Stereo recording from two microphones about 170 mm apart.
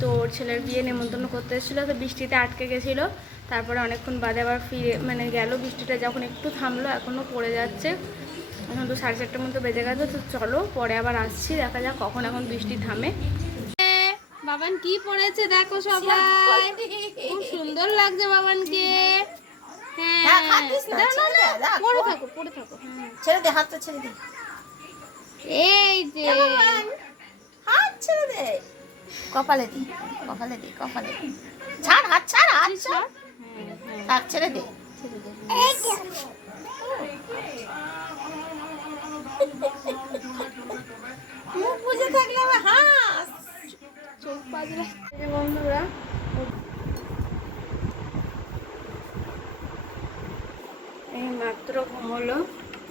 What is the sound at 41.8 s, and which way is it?
Children playing, 30° right (ahead or behind).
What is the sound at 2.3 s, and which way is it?
A woman's voice, 5° right (ahead or behind).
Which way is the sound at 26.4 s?
25° right (ahead or behind).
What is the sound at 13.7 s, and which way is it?
A child's voice, 25° left (ahead or behind).